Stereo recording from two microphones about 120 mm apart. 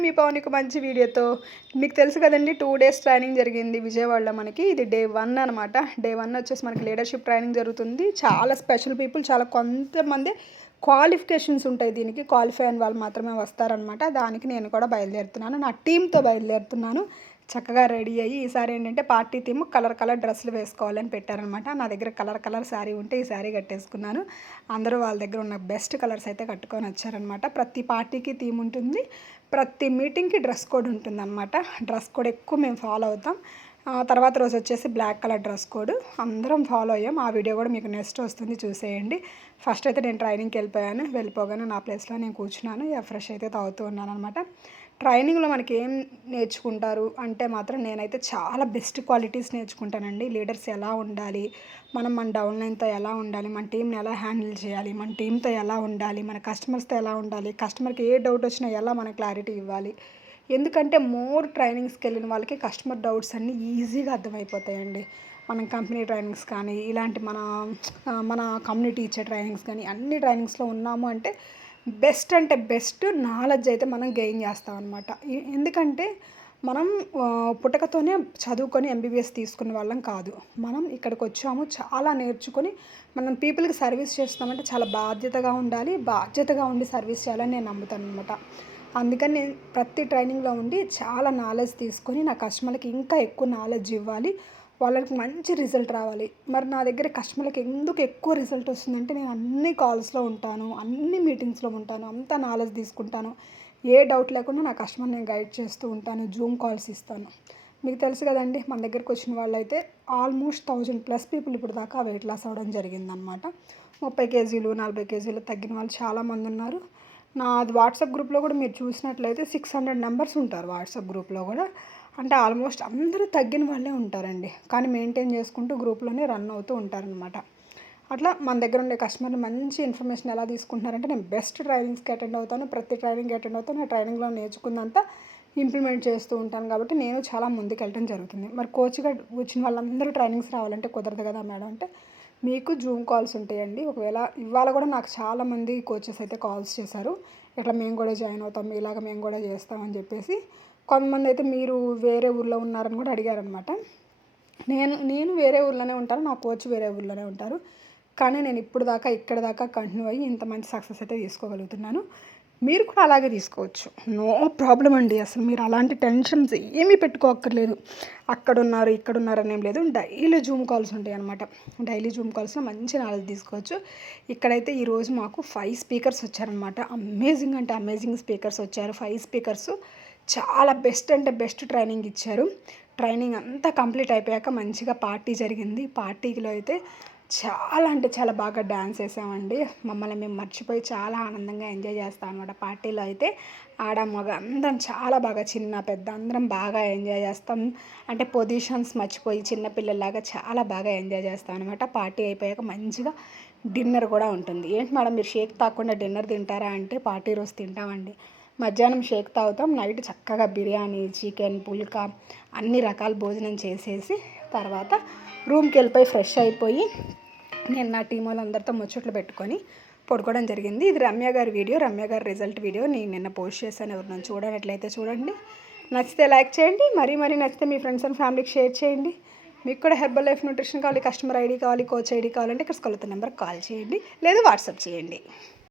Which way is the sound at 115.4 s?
30° left (ahead or behind).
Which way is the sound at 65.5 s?
15° left (ahead or behind).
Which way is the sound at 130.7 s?
30° left (ahead or behind).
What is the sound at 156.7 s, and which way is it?
A woman's voice, 40° left (ahead or behind).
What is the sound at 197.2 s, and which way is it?
A woman's voice, 30° left (ahead or behind).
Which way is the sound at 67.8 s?
35° left (ahead or behind).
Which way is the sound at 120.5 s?
10° left (ahead or behind).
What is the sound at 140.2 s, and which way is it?
A woman's voice, 30° left (ahead or behind).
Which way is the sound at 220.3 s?
20° left (ahead or behind).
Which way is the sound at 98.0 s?
45° left (ahead or behind).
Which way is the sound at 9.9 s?
55° left (ahead or behind).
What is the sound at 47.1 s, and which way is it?
A woman's voice, 20° left (ahead or behind).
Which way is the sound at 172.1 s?
35° left (ahead or behind).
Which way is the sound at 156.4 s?
20° left (ahead or behind).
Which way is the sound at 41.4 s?
15° left (ahead or behind).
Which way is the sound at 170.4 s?
40° left (ahead or behind).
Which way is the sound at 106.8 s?
45° left (ahead or behind).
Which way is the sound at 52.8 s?
20° left (ahead or behind).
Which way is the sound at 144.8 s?
25° left (ahead or behind).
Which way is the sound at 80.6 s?
25° left (ahead or behind).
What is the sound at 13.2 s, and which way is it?
A woman's voice, 45° left (ahead or behind).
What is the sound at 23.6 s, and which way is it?
Speech, 15° left (ahead or behind).